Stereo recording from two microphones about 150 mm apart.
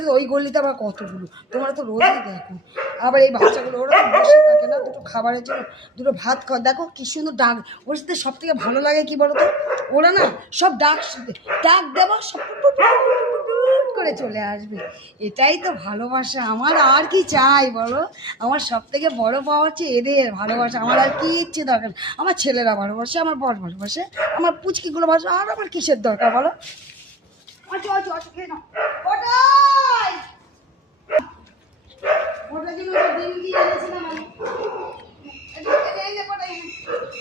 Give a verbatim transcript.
ওই গলিতে আবার কতগুলো, তোমরা তো রোজই দেখো। আবার এই বাচ্চাগুলো ওরা বসে থাকে না, দুটো খাবারের জন্য দুটো ভাত খাওয়া, দেখো কি সুন্দর ডাক। ওর সাথে সব থেকে ভালো লাগে কি বলো তো, ওরা না সব ডাক ডাক দেবো সব করে চলে আসবে। এটাই তো ভালোবাসা। আমার আর কি চাই বলো, আমার সব থেকে বড় পাওয়া হচ্ছে এদের ভালোবাসা। আমার আর কি ইচ্ছে দরকার, আমার ছেলেরা ভালোবাসে, আমার বর ভালোবাসে, আমার পুচকিগুলো ভালোবাসে, আর আমার কিসের দরকার বলো। ওটার জন্য ডিম দিয়ে এনেছিলাম আমি।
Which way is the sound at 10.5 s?
45° right (ahead or behind).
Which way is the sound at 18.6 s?
30° right (ahead or behind).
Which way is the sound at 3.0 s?
25° right (ahead or behind).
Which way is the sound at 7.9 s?
55° right (ahead or behind).